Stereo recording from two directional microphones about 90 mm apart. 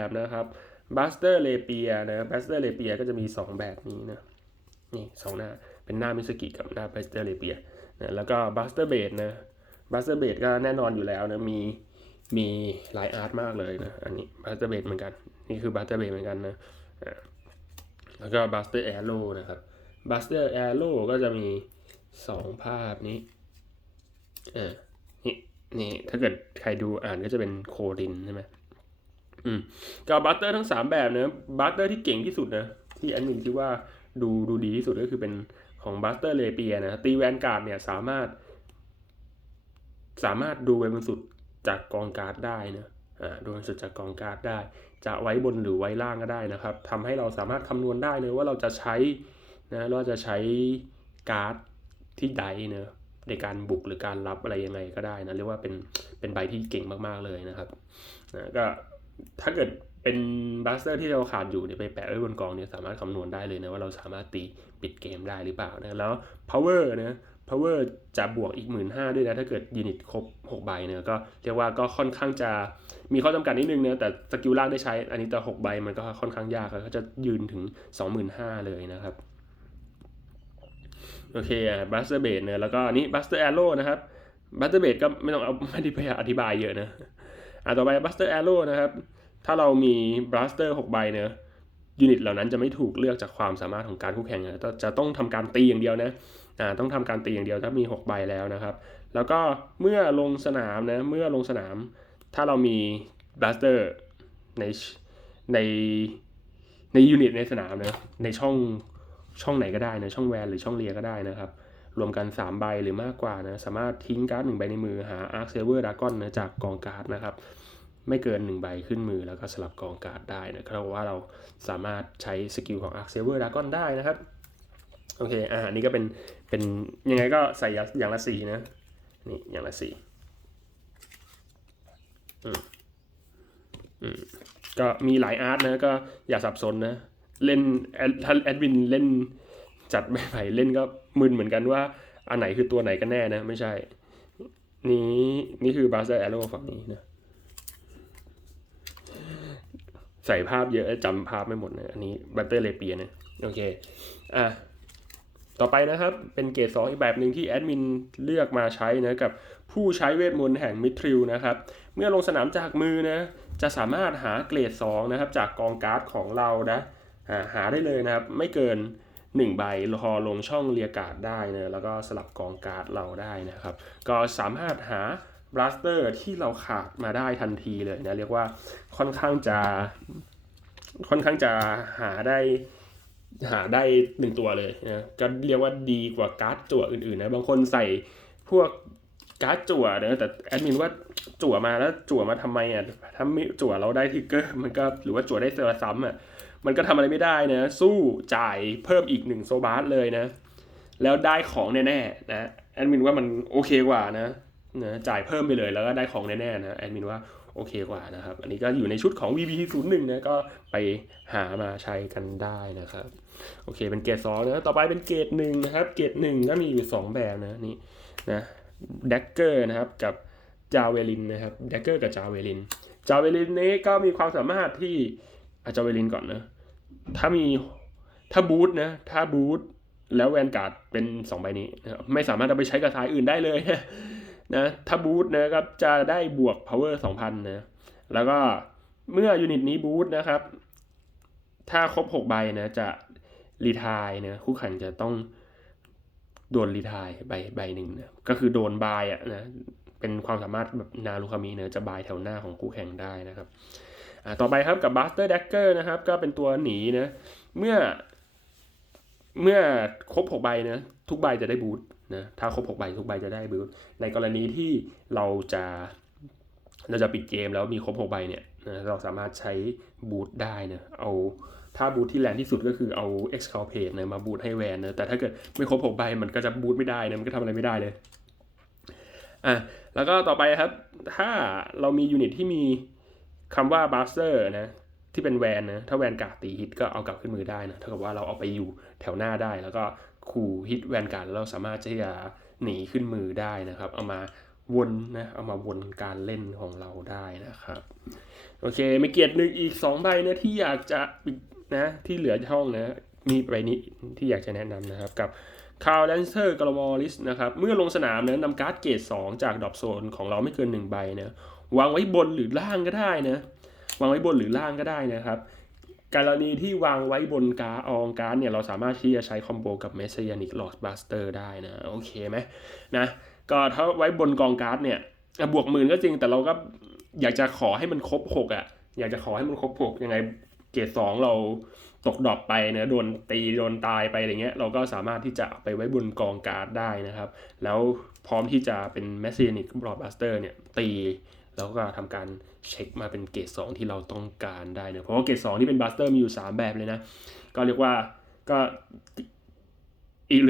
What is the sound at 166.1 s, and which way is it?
Speech, 35° right (ahead or behind).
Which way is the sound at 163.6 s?
Centre (ahead or behind).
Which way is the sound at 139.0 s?
10° right (ahead or behind).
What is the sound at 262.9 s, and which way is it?
Speech, 25° right (ahead or behind).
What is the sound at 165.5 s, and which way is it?
Speech, 25° right (ahead or behind).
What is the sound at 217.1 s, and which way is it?
Speech, 30° left (ahead or behind).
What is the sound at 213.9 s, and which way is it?
Speech, 25° right (ahead or behind).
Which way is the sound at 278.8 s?
10° right (ahead or behind).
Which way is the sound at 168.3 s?
5° right (ahead or behind).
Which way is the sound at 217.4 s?
10° left (ahead or behind).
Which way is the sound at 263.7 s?
45° right (ahead or behind).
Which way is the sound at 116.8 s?
5° left (ahead or behind).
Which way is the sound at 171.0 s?
20° right (ahead or behind).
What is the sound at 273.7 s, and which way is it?
Speech, 20° right (ahead or behind).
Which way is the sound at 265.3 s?
10° right (ahead or behind).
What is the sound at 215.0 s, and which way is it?
Speech, 25° right (ahead or behind).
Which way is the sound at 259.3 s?
5° right (ahead or behind).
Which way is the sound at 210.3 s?
30° right (ahead or behind).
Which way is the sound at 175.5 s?
30° right (ahead or behind).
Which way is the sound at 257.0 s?
10° right (ahead or behind).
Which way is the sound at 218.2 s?
5° right (ahead or behind).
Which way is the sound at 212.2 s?
45° right (ahead or behind).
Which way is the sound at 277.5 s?
15° left (ahead or behind).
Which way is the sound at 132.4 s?
35° right (ahead or behind).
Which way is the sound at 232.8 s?
5° left (ahead or behind).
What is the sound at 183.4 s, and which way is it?
Speech, 55° left (ahead or behind).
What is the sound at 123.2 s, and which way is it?
Speech, 45° right (ahead or behind).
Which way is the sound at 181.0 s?
25° right (ahead or behind).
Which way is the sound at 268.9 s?
35° right (ahead or behind).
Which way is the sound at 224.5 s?
10° right (ahead or behind).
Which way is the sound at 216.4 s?
90° left.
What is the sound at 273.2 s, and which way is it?
Speech, 40° right (ahead or behind).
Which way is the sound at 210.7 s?
10° right (ahead or behind).